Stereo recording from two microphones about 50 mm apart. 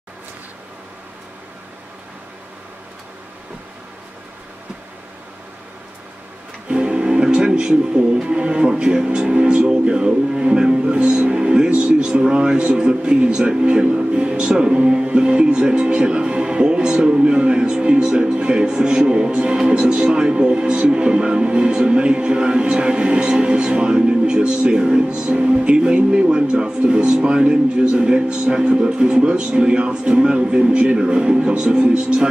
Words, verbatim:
Attention all Project Zorgo members. This is the rise of the P Z Killer. So, the P Z Killer, also known as P Z K for short, is a cyborg Superman who is a major antagonist of the Spy Ninja series. He mainly went after the Spy Ninjas and X-Hacker, but was mostly after Melvin Jinera because of his type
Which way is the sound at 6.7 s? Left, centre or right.
Centre.